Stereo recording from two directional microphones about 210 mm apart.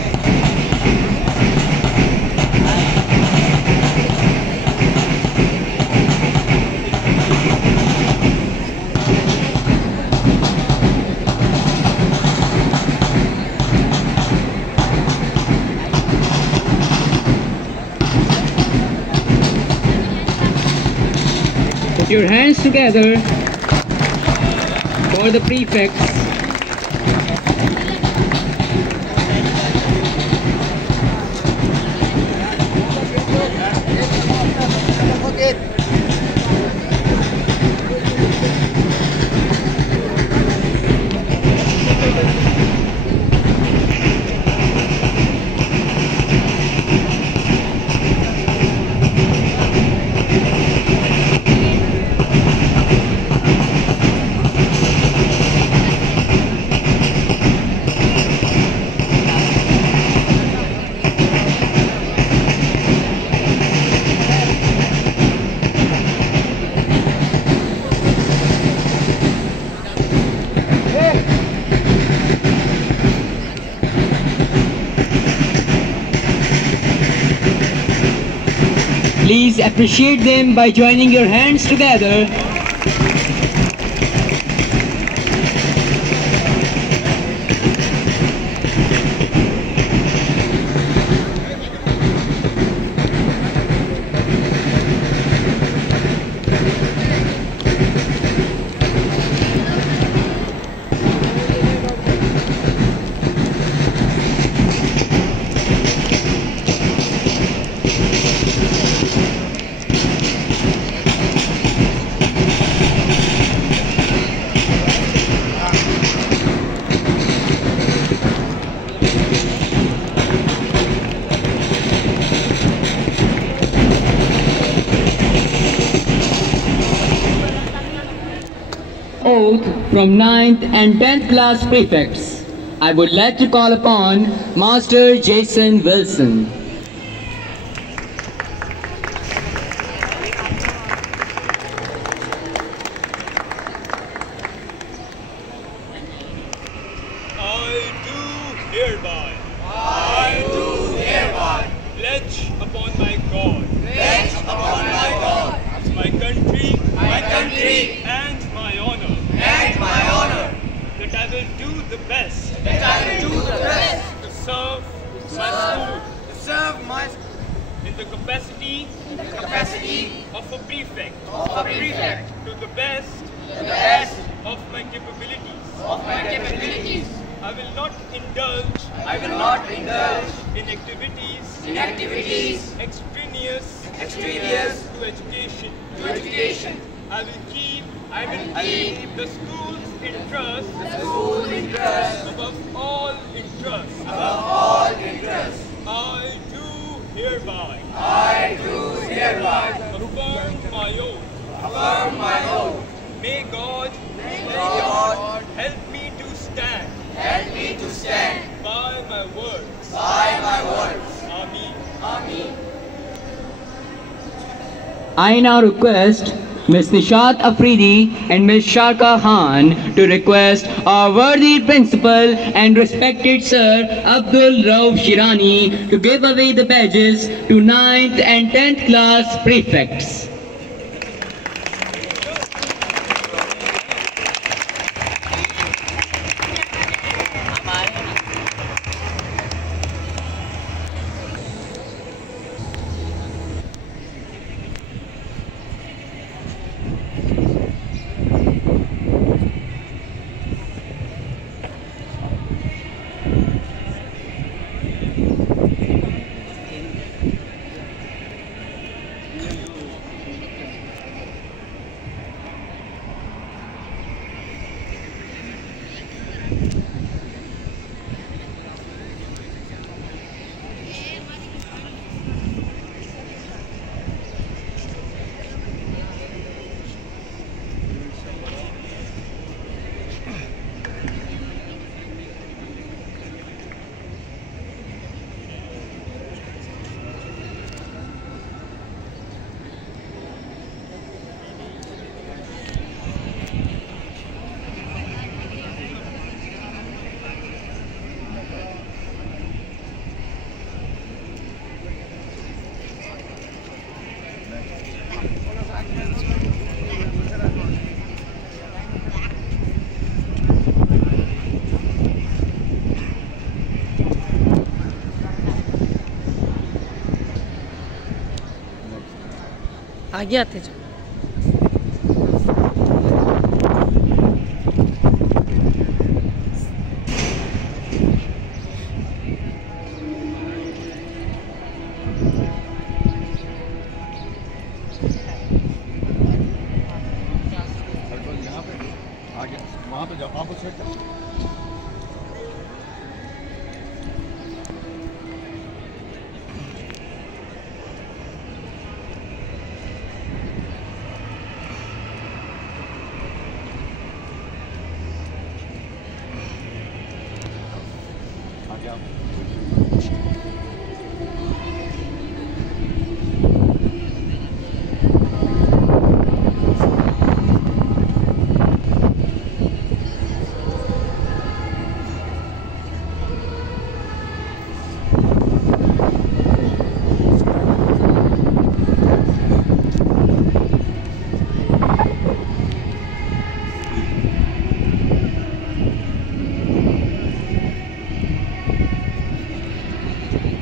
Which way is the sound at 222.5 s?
15° right (ahead or behind).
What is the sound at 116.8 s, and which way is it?
Train, 55° left (ahead or behind).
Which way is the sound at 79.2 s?
30° left (ahead or behind).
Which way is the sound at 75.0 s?
60° left (ahead or behind).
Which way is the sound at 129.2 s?
45° right (ahead or behind).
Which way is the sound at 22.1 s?
45° left (ahead or behind).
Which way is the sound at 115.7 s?
55° left (ahead or behind).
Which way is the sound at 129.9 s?
25° right (ahead or behind).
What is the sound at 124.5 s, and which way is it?
Music, 50° left (ahead or behind).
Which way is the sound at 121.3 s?
55° left (ahead or behind).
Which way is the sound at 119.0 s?
55° left (ahead or behind).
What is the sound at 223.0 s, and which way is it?
A man's voice, 35° right (ahead or behind).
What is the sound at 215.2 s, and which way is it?
A man's voice, 5° left (ahead or behind).